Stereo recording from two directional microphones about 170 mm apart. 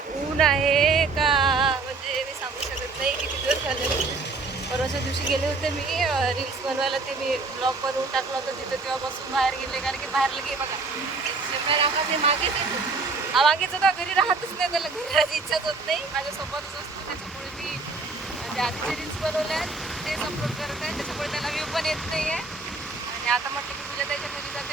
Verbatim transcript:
ऊन आहे का म्हणजे मी सांगू शकत नाही किती दिवस झाले. परवाच्या दिवशी गेले होते मी रील्स बनवायला, ते मी ब्लॉग बनवून टाकला होता तिथं, तेव्हापासून बाहेर गेले. कारण की बाहेर लगे बघा ते मागे हा मागेच होता, घरी राहतच नाही, त्याला घरी राहायची इच्छाच होत नाही, माझ्यासोबतच असतो. त्याच्यामुळे मी म्हणजे आधीचे रील्स बनवले आहेत तेच अपलोड करत आहे, त्याच्यामुळे त्याला व्ह्यू पण येत नाही आहे. आणि आता म्हटलं की तुझ्या त्याच्या घरी जाते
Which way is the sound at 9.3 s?
Centre (ahead or behind).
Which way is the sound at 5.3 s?
Centre (ahead or behind).